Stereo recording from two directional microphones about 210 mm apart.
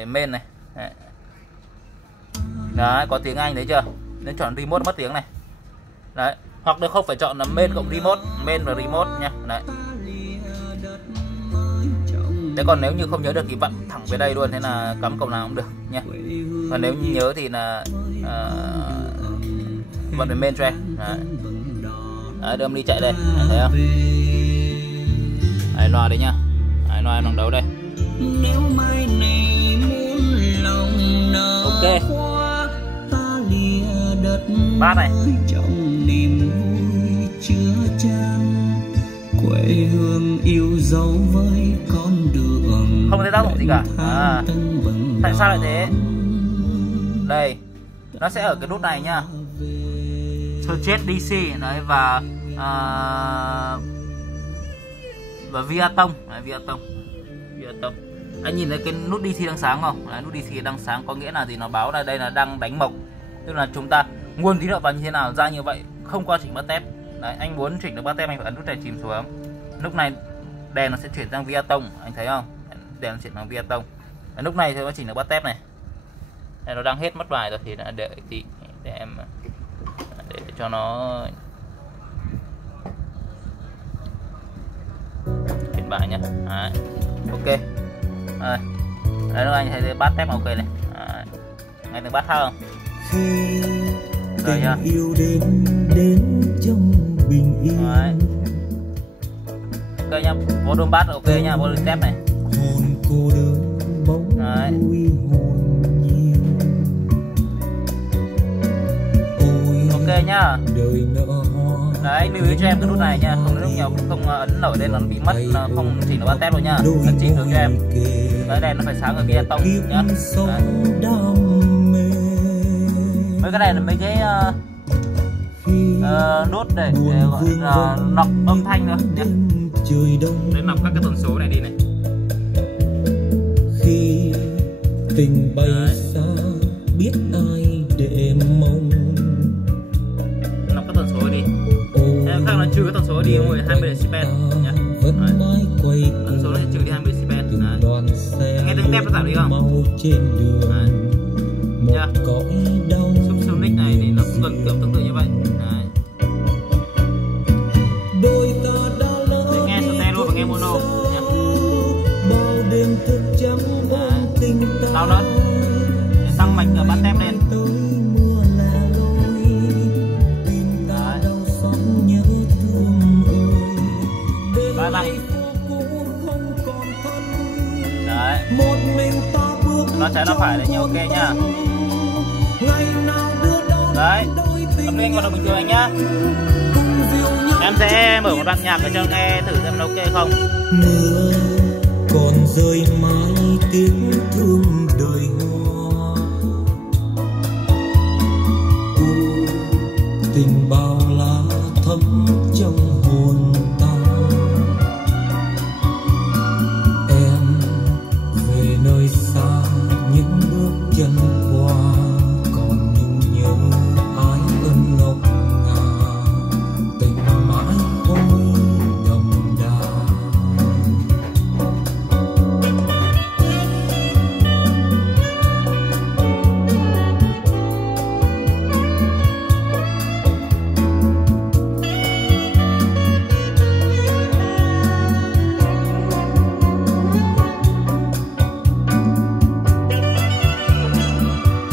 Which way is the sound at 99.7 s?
5° right (ahead or behind).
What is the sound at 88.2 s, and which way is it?
Music, 10° right (ahead or behind).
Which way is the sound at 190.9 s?
30° left (ahead or behind).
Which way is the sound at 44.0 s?
10° right (ahead or behind).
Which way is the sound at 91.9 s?
10° right (ahead or behind).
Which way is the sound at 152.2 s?
30° left (ahead or behind).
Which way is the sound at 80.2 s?
5° right (ahead or behind).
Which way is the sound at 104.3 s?
5° right (ahead or behind).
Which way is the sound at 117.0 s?
10° right (ahead or behind).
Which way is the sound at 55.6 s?
15° right (ahead or behind).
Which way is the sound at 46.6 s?
30° left (ahead or behind).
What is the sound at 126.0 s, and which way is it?
Speech, 10° right (ahead or behind).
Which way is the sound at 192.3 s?
30° left (ahead or behind).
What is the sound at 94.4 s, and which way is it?
Music, 10° right (ahead or behind).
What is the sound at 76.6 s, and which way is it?
A man's voice, centre (ahead or behind).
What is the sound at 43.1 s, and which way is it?
Speech, 10° right (ahead or behind).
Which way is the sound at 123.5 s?
15° right (ahead or behind).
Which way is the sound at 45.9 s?
5° left (ahead or behind).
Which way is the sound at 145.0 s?
30° left (ahead or behind).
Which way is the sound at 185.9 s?
25° left (ahead or behind).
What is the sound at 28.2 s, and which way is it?
Music, 20° left (ahead or behind).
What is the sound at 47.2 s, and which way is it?
Speech, 15° right (ahead or behind).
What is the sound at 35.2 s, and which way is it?
Music, centre (ahead or behind).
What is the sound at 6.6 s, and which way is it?
A man's voice, 25° right (ahead or behind).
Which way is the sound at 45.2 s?
10° right (ahead or behind).